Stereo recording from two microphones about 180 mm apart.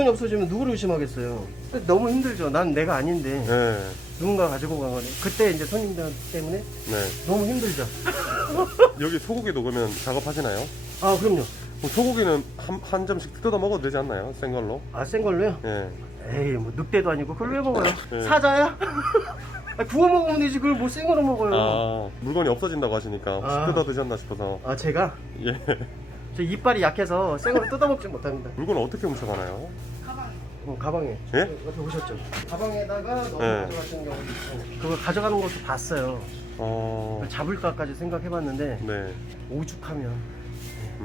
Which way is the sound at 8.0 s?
10° right (ahead or behind).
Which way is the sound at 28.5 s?
10° left (ahead or behind).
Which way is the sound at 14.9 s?
10° right (ahead or behind).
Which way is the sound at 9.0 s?
10° left (ahead or behind).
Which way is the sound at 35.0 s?
10° right (ahead or behind).